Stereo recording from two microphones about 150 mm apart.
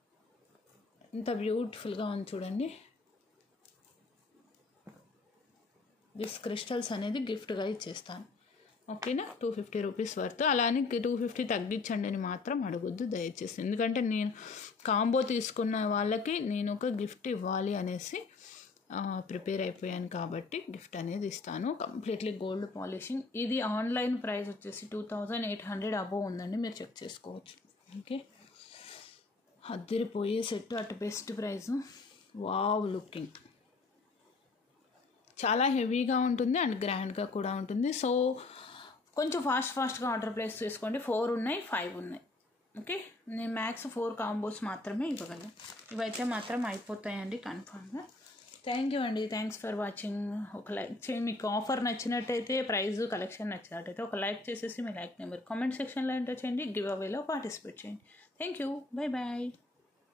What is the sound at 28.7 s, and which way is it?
Snort, 40° left (ahead or behind).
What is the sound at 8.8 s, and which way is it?
Speech, 50° left (ahead or behind).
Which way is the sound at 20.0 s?
50° left (ahead or behind).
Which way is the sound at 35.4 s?
45° left (ahead or behind).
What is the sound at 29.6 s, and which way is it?
Speech, 40° left (ahead or behind).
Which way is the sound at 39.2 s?
15° left (ahead or behind).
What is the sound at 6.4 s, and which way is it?
Speech, 35° left (ahead or behind).